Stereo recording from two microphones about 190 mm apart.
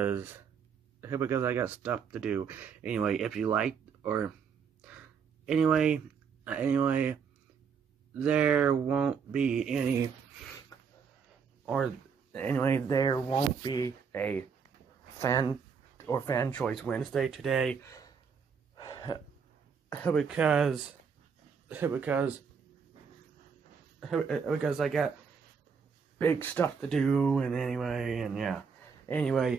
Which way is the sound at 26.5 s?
5° left (ahead or behind).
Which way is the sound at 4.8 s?
5° right (ahead or behind).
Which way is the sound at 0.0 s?
10° right (ahead or behind).